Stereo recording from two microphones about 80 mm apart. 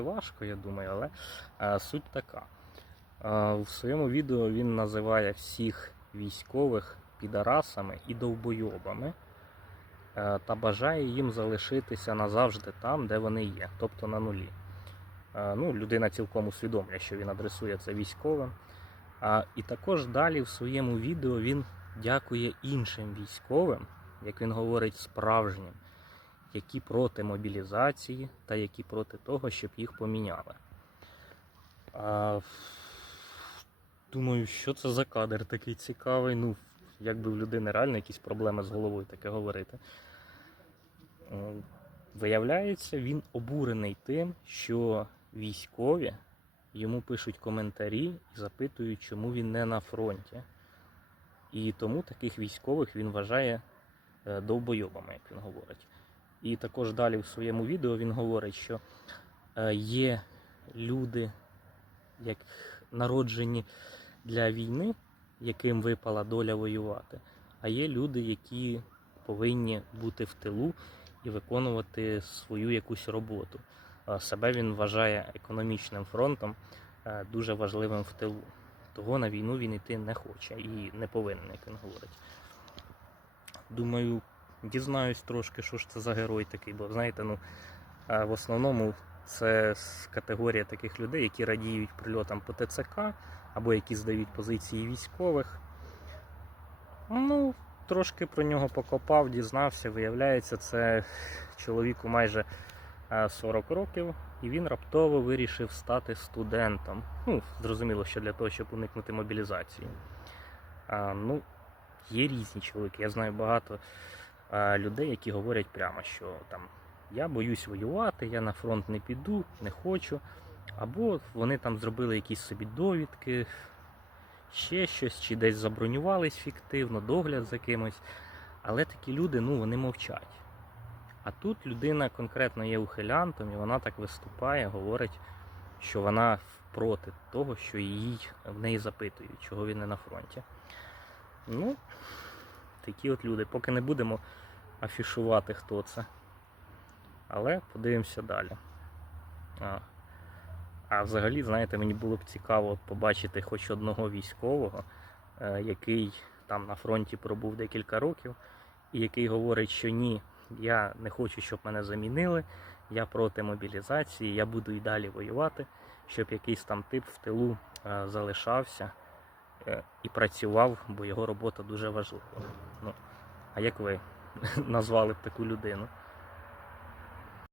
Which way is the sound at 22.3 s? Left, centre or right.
Left.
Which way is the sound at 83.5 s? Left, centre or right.
Left.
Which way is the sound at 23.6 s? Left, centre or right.
Left.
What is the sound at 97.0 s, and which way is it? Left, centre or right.
Speech, left.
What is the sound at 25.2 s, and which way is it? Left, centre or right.
Speech, left.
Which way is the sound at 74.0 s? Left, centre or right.
Left.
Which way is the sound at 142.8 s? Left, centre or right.
Left.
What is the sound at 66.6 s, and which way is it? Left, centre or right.
Speech, left.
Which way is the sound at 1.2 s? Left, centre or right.
Left.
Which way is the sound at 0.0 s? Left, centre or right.
Left.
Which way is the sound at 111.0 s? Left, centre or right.
Left.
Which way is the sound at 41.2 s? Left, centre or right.
Left.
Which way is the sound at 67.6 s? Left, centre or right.
Left.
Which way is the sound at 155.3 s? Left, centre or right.
Left.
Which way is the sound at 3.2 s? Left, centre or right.
Left.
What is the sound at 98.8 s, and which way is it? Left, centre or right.
Speech, left.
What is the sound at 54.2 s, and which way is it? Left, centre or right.
Speech, left.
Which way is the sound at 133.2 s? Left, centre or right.
Left.